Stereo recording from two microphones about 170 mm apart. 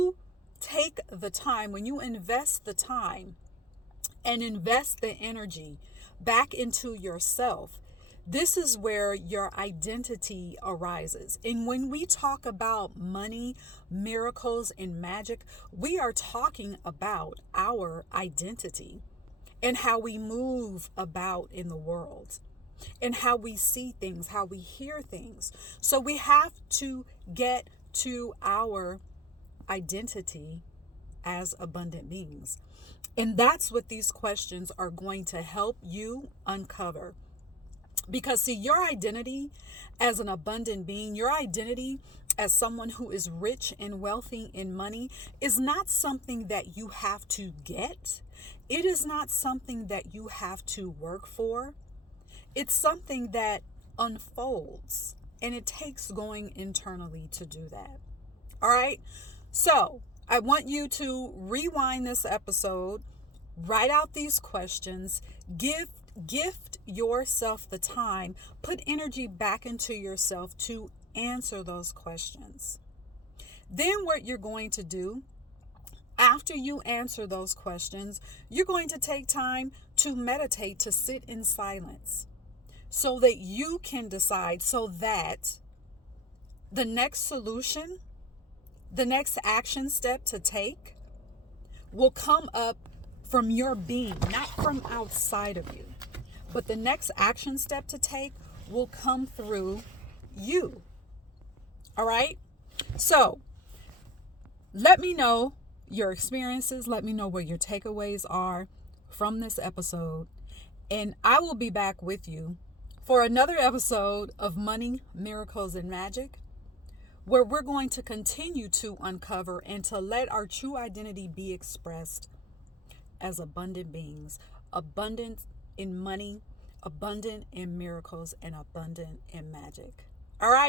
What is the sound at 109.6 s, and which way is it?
A woman's voice, 20° left (ahead or behind).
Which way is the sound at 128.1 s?
20° left (ahead or behind).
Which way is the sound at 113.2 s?
20° left (ahead or behind).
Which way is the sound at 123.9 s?
20° left (ahead or behind).